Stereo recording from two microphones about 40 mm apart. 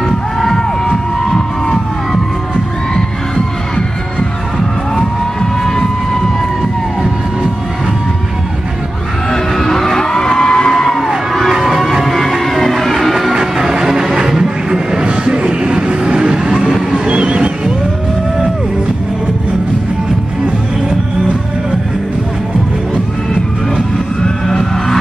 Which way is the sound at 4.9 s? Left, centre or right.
Centre.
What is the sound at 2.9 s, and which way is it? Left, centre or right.
Music, centre.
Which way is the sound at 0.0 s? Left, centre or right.
Centre.